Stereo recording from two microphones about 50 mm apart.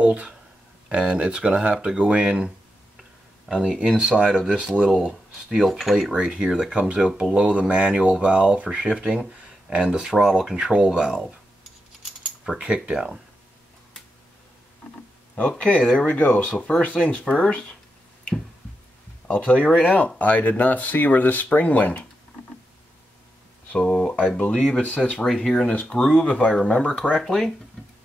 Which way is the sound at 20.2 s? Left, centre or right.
Left.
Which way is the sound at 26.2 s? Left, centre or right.
Left.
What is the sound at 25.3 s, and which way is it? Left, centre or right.
Speech, centre.